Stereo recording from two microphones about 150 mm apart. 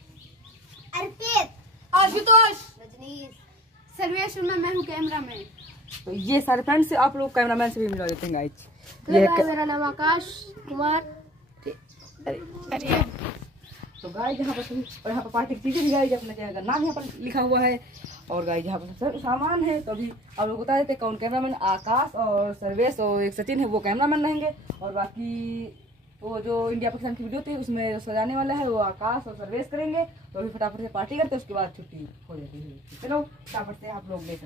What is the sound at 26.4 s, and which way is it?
Speech, 25° right (ahead or behind).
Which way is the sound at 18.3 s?
55° right (ahead or behind).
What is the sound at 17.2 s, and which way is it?
Speech, 90° right.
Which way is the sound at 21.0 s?
30° right (ahead or behind).